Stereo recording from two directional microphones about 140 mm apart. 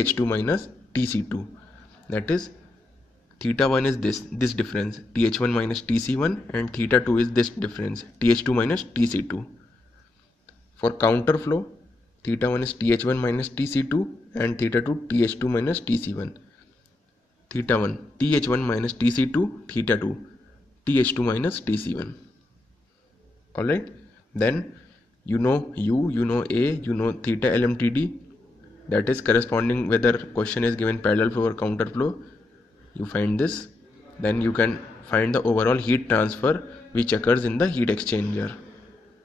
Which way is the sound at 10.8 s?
15° left (ahead or behind).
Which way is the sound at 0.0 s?
15° left (ahead or behind).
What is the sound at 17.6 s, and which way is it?
Speech, 10° left (ahead or behind).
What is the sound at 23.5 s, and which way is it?
A man's voice, 15° left (ahead or behind).